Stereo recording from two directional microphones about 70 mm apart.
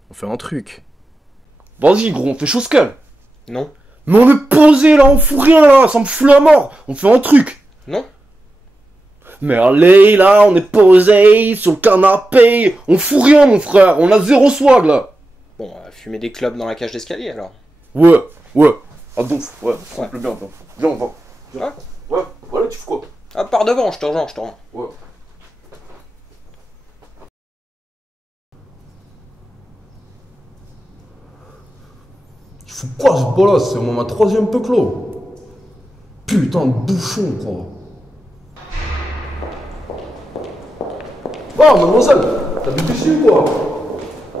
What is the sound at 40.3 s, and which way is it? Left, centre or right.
Walk, centre.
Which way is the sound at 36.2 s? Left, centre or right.
Centre.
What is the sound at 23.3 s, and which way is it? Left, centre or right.
Speech, centre.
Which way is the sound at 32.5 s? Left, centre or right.
Centre.